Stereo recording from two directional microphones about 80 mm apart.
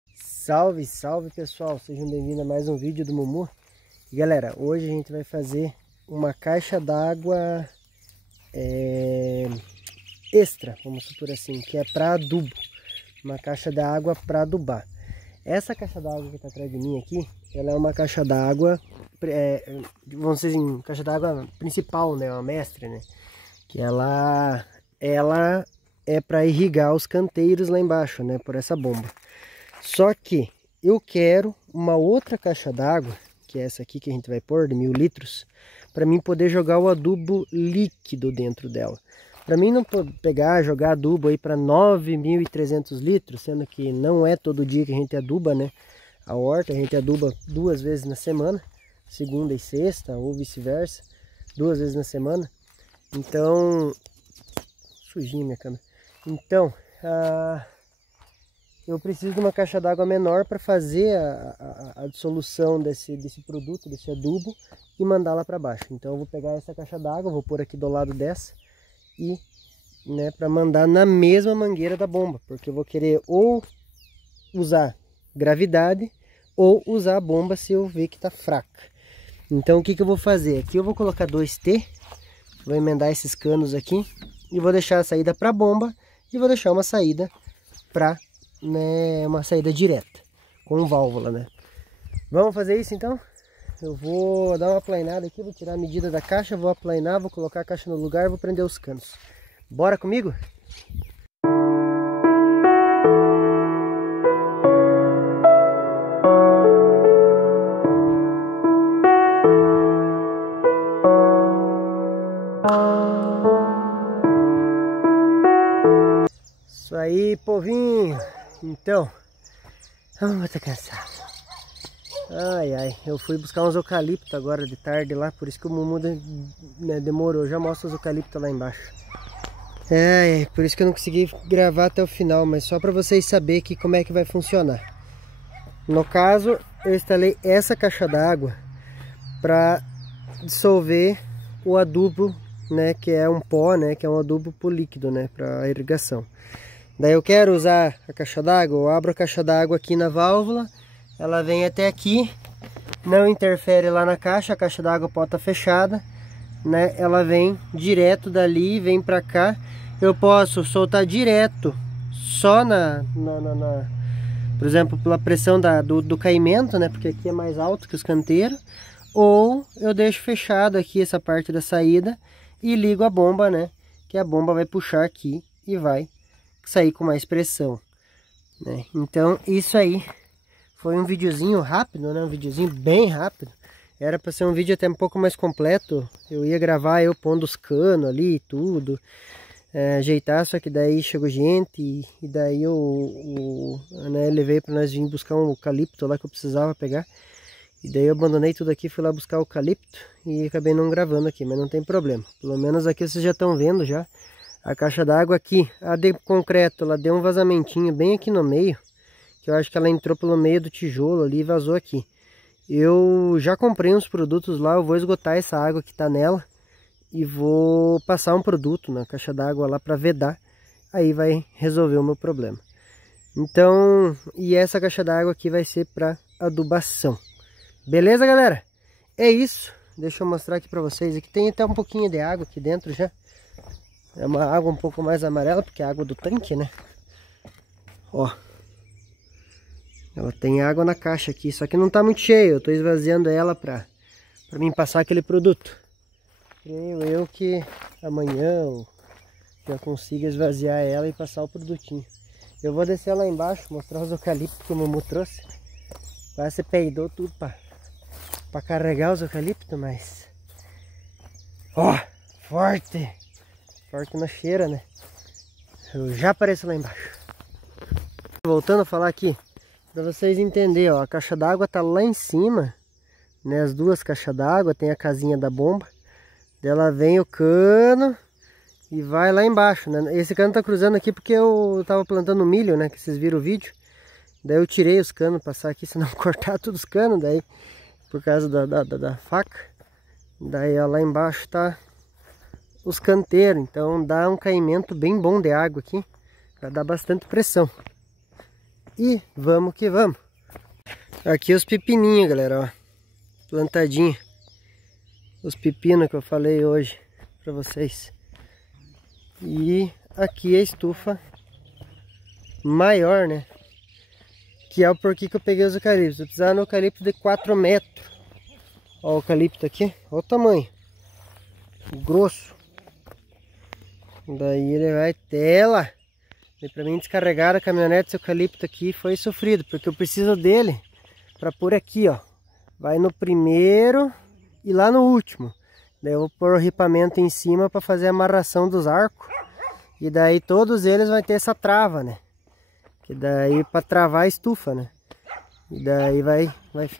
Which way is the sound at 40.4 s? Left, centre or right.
Left.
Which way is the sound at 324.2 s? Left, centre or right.
Centre.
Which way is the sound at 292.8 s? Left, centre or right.
Right.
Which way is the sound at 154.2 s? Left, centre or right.
Right.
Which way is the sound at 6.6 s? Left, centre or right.
Right.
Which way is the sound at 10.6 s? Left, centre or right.
Right.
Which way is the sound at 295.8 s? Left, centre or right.
Right.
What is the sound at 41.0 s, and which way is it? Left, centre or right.
Speech, centre.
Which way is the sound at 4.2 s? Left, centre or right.
Right.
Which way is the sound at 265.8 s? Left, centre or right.
Centre.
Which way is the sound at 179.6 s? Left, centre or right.
Right.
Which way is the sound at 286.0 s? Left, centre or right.
Right.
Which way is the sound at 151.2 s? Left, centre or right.
Centre.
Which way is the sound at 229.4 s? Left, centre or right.
Right.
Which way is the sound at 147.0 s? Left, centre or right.
Centre.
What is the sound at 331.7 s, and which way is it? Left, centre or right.
Speech, left.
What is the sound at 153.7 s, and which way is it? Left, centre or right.
Speech, centre.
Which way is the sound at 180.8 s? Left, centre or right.
Right.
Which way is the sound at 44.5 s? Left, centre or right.
Left.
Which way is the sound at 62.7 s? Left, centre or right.
Right.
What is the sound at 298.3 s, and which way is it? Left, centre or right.
Cricket, left.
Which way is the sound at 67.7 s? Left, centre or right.
Right.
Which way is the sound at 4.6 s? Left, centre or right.
Right.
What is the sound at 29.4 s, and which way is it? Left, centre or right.
Speech, centre.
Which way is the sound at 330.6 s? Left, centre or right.
Left.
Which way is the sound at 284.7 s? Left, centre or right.
Right.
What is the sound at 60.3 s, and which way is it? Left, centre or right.
Speech, right.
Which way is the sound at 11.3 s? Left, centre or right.
Right.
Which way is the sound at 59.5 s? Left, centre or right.
Right.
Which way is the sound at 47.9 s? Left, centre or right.
Right.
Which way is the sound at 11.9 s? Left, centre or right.
Right.